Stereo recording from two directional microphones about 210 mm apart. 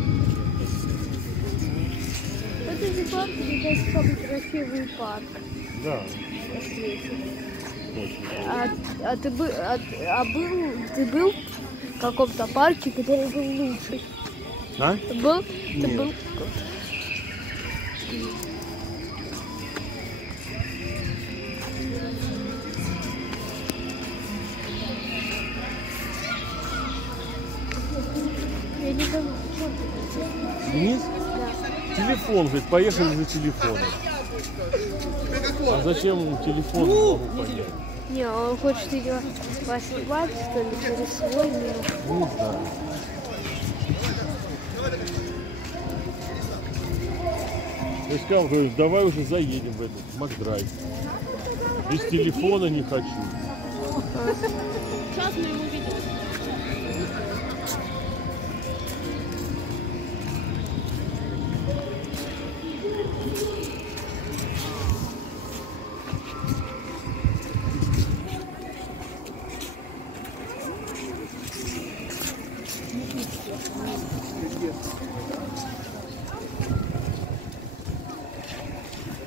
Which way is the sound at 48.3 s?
45° right (ahead or behind).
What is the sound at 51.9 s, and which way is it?
Speech, 25° right (ahead or behind).